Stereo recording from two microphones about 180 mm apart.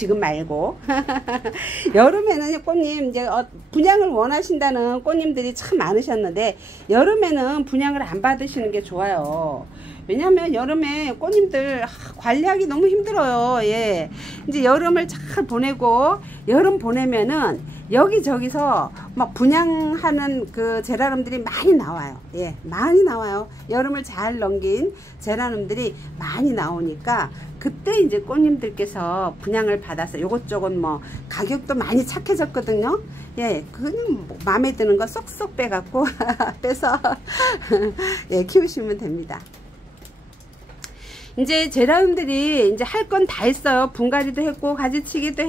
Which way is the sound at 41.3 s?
5° left (ahead or behind).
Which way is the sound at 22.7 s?
15° left (ahead or behind).